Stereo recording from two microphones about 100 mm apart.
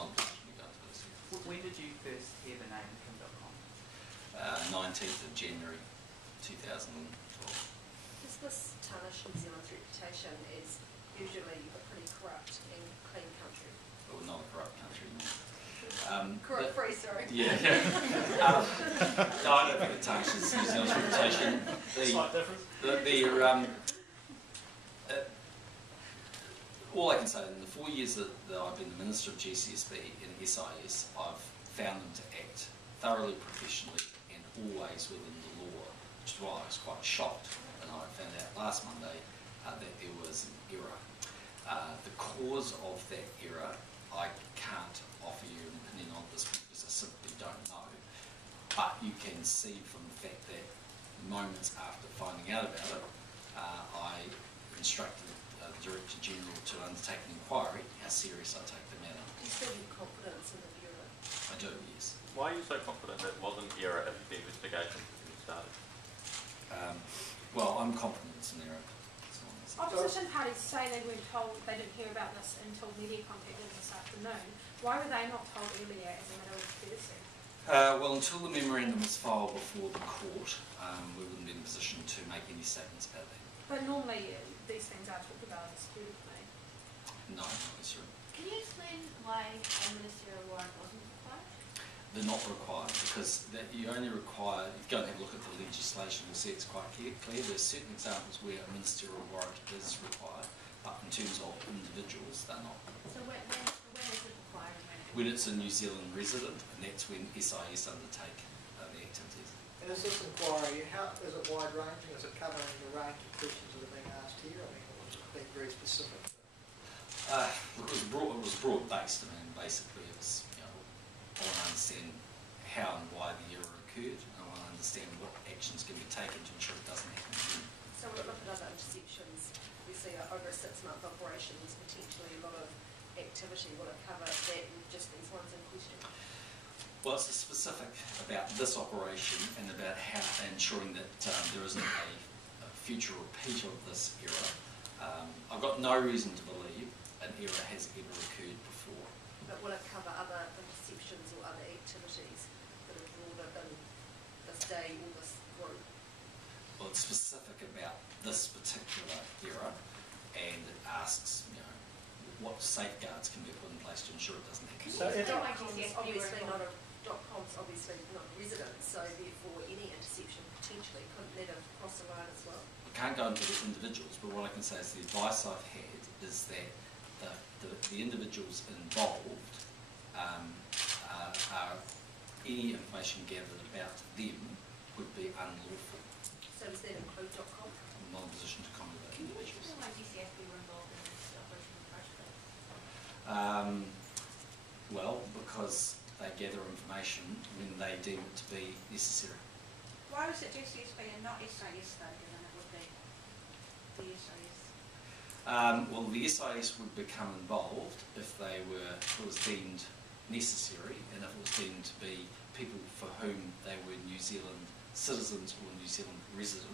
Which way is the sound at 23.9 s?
Centre (ahead or behind).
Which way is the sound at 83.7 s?
25° right (ahead or behind).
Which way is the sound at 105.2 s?
Centre (ahead or behind).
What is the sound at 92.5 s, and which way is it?
Speech, 5° left (ahead or behind).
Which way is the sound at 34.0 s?
15° right (ahead or behind).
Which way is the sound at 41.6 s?
Centre (ahead or behind).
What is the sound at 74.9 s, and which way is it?
Speech, 15° right (ahead or behind).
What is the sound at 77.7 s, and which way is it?
Speech, centre (ahead or behind).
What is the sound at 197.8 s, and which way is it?
Speech, centre (ahead or behind).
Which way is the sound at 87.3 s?
Centre (ahead or behind).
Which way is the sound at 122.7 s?
Centre (ahead or behind).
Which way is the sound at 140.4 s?
Centre (ahead or behind).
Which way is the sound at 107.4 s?
Centre (ahead or behind).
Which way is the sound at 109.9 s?
15° right (ahead or behind).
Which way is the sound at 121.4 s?
15° right (ahead or behind).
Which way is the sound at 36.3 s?
Centre (ahead or behind).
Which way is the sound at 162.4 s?
Centre (ahead or behind).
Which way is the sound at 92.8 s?
10° right (ahead or behind).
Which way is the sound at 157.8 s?
Centre (ahead or behind).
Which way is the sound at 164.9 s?
20° right (ahead or behind).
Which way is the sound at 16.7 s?
15° right (ahead or behind).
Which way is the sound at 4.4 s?
Centre (ahead or behind).